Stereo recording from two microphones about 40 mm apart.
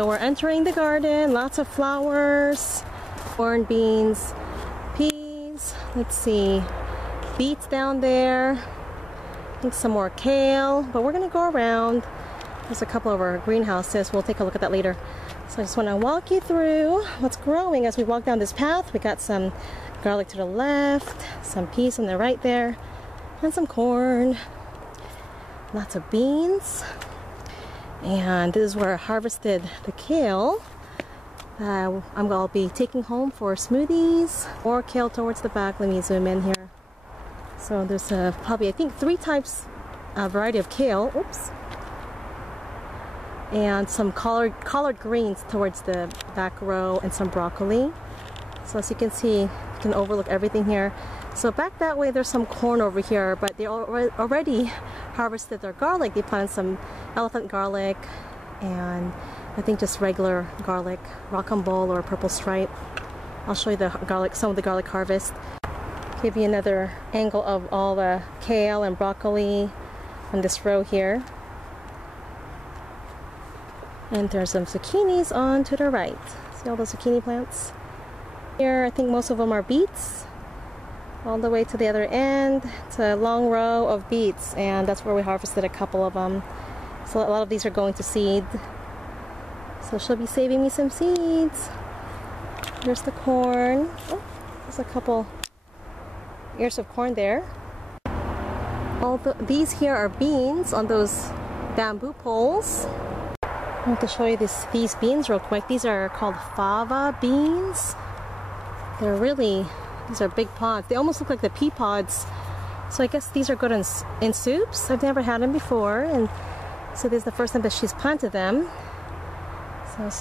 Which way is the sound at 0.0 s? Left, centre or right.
Centre.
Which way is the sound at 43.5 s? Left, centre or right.
Centre.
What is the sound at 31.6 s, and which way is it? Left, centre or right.
Speech, centre.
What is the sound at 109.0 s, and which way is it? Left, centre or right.
Speech, centre.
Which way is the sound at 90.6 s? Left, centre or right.
Centre.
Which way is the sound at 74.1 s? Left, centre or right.
Centre.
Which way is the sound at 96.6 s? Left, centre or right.
Centre.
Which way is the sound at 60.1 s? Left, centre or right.
Right.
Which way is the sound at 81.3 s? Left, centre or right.
Centre.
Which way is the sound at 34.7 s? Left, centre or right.
Centre.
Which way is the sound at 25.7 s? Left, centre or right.
Centre.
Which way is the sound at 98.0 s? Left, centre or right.
Centre.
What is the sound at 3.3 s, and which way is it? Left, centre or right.
Speech, right.